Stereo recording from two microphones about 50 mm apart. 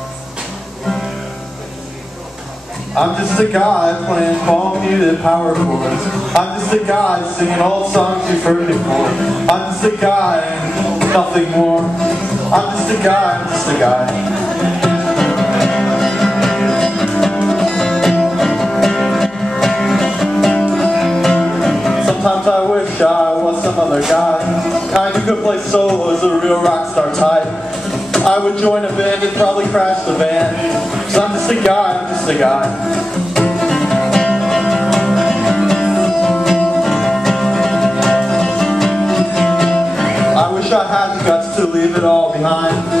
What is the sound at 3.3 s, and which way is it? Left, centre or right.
Speech, centre.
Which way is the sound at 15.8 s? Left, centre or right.
Centre.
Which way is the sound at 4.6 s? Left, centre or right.
Centre.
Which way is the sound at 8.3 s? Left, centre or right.
Centre.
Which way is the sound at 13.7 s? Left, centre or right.
Centre.